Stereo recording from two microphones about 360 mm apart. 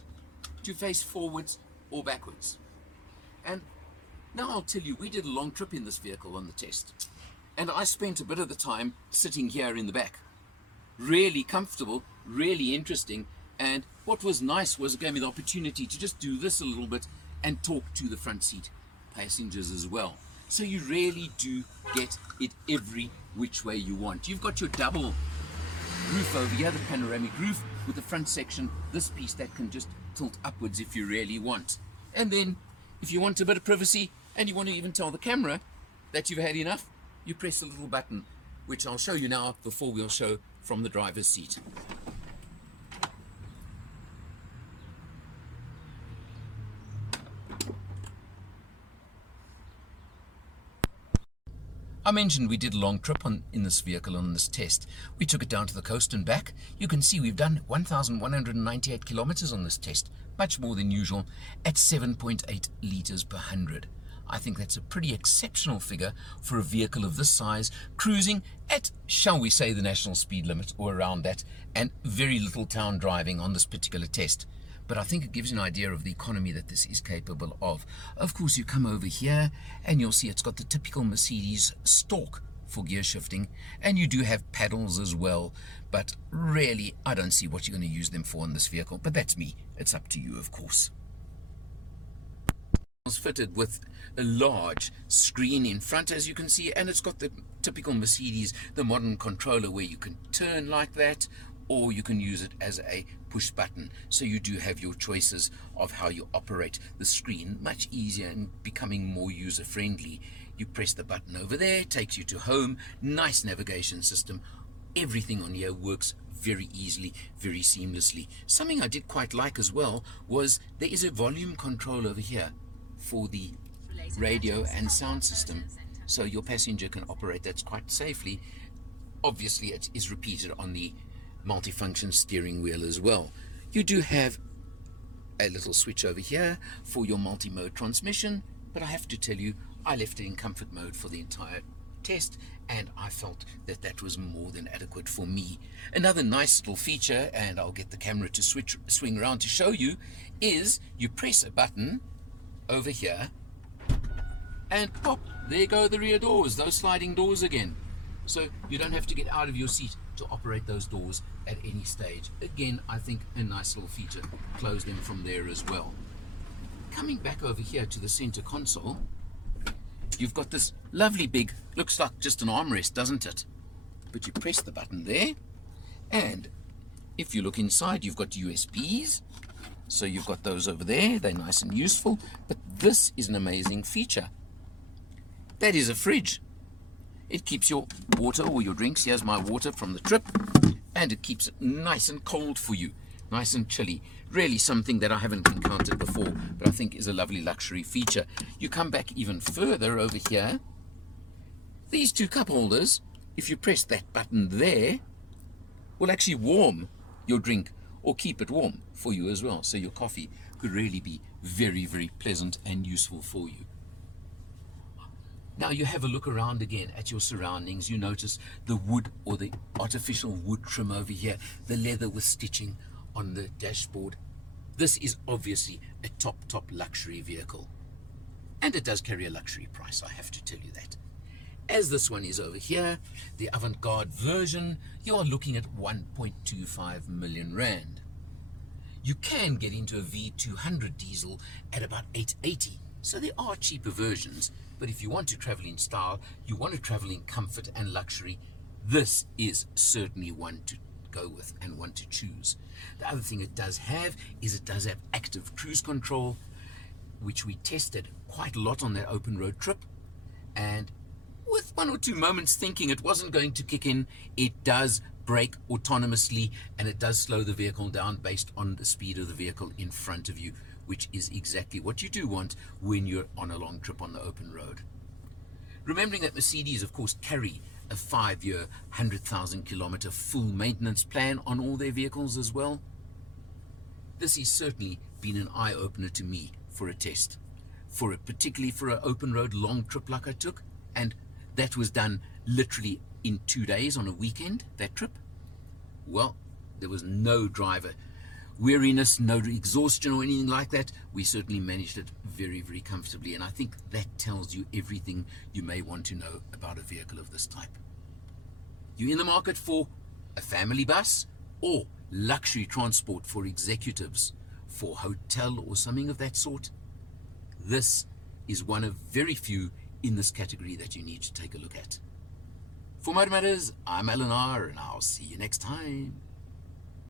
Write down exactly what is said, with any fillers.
to face forwards or backwards. And now I'll tell you, we did a long trip in this vehicle on the test, and I spent a bit of the time sitting here in the back. Really comfortable, really interesting, and what was nice was it gave me the opportunity to just do this a little bit and talk to the front seat passengers as well. So you really do get it every which way you want. You've got your double roof over here, the panoramic roof, with the front section, this piece that can just tilt upwards if you really want. And then if you want a bit of privacy and you want to even tell the camera that you've had enough, you press a little button, which I'll show you now before we'll show from the driver's seat. I mentioned we did a long trip on, in this vehicle on this test. We took it down to the coast and back. You can see we've done one thousand one hundred ninety-eight kilometers on this test, much more than usual, at seven point eight liters per hundred. I think that's a pretty exceptional figure for a vehicle of this size, cruising at, shall we say, the national speed limit or around that, and very little town driving on this particular test. But I think it gives you an idea of the economy that this is capable of. Of course, you come over here and you'll see it's got the typical Mercedes stalk for gear shifting, and you do have paddles as well, but really I don't see what you're going to use them for in this vehicle, but that's me. It's up to you, of course. It's fitted with a large screen in front, as you can see, and it's got the typical Mercedes, the modern controller where you can turn like that, or you can use it as a push button. So you do have your choices of how you operate the screen, much easier and becoming more user friendly. You press the button over there, it takes you to home, nice navigation system. Everything on here works very easily, very seamlessly. Something I did quite like as well was there is a volume control over here for the radio and sound system, so your passenger can operate that quite safely. Obviously it is repeated on the multifunction steering wheel as well. You do have a little switch over here for your multi-mode transmission, but I have to tell you, I left it in comfort mode for the entire test, and I felt that that was more than adequate for me. Another nice little feature, and I'll get the camera to switch swing around to show you, is you press a button over here and pop, there go the rear doors, those sliding doors again. So you don't have to get out of your seat to operate those doors at any stage. Again, I think a nice little feature. Close them from there as well. Coming back over here to the center console, you've got this lovely big, looks like just an armrest, doesn't it? but you press the button there, and if you look inside, you've got U S Bs. So you've got those over there. They're nice and useful. But this is an amazing feature. That is a fridge. It keeps your water or your drinks. Here's my water from the trip. And it keeps it nice and cold for you. Nice and chilly. Really something that I haven't encountered before, but I think is a lovely luxury feature. You come back even further over here. These two cup holders, if you press that button there, will actually warm your drink or keep it warm for you as well. So your coffee could really be very, very pleasant and useful for you. Now you have a look around again at your surroundings. You notice the wood or the artificial wood trim over here, the leather with stitching on the dashboard. This is obviously a top, top luxury vehicle. And it does carry a luxury price, I have to tell you that. As this one is over here, the Avant-Garde version, you are looking at one point two five million rand. You can get into a V two hundred diesel at about eight eighty. So there are cheaper versions, but if you want to travel in style, you want to travel in comfort and luxury, this is certainly one to go with and one to choose. The other thing it does have is it does have active cruise control, which we tested quite a lot on that open road trip, and with one or two moments thinking it wasn't going to kick in, it does brake autonomously, and it does slow the vehicle down based on the speed of the vehicle in front of you, which is exactly what you do want when you're on a long trip on the open road. Remembering that Mercedes, of course, carry a five-year, one hundred thousand kilometer full maintenance plan on all their vehicles as well. This has certainly been an eye-opener to me for a test, for a, particularly for an open road long trip like I took, and that was done literally in two days on a weekend, that trip. Well, there was no driver weariness, no exhaustion or anything like that. We certainly managed it very, very comfortably, and I think that tells you everything you may want to know about a vehicle of this type. You're in the market for a family bus or luxury transport for executives, for hotel or something of that sort. This is one of very few in this category that you need to take a look at. For Motor Matters, I'm Alan R, and I'll see you next time.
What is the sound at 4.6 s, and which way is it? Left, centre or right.
Speech, left.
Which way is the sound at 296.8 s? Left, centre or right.
Left.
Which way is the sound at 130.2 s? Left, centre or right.
Centre.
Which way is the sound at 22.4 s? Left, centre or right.
Centre.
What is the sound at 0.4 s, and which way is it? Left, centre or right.
Speech, centre.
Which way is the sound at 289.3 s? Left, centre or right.
Left.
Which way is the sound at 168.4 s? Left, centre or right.
Centre.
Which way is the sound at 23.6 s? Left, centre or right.
Centre.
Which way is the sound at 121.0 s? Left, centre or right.
Right.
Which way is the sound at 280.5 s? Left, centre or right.
Centre.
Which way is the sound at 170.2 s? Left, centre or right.
Centre.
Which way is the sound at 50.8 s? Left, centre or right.
Right.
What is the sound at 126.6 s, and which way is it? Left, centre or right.
Speech, centre.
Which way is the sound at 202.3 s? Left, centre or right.
Left.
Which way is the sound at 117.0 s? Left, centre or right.
Centre.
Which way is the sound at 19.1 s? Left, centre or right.
Centre.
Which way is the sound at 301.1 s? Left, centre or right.
Centre.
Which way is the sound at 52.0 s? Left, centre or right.
Centre.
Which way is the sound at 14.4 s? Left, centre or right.
Centre.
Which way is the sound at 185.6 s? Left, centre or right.
Centre.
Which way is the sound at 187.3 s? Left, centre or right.
Centre.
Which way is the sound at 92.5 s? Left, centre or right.
Right.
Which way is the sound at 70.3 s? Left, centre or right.
Centre.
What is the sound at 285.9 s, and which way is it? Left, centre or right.
Speech, centre.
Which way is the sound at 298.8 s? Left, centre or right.
Centre.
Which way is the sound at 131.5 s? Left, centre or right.
Right.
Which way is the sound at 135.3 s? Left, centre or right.
Right.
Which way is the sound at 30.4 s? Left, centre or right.
Centre.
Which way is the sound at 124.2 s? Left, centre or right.
Centre.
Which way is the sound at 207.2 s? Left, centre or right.
Left.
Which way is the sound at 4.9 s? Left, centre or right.
Centre.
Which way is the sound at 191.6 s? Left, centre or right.
Centre.